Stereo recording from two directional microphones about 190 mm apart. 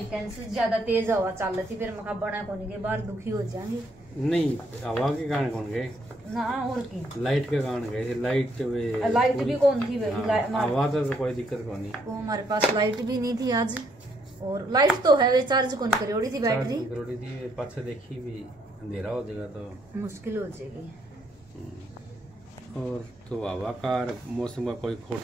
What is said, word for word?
Tension ज्यादा तेज हवा चल रही फिर मैं बना कौन गए बाहर दुखी हो जाएंगे। नहीं हवा के कारण कौन गए ना और की लाइट के कारण गए लाइट वे लाइट भी कौन थी हवा तो कोई दिक्कत कौन नहीं वो हमारे पास लाइट भी नहीं थी आज और लाइट तो है वे चार्ज कौन करोड़ी थी बैटरी करोड़ी थी पाछे देखी भी अंधेरा हो जाएगा तो मुश्किल हो जाएगी और तो हवा का मौसम का कोई खोट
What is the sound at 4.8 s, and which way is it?
Speech, centre (ahead or behind).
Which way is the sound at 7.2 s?
Centre (ahead or behind).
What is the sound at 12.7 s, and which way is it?
Speech, 20° right (ahead or behind).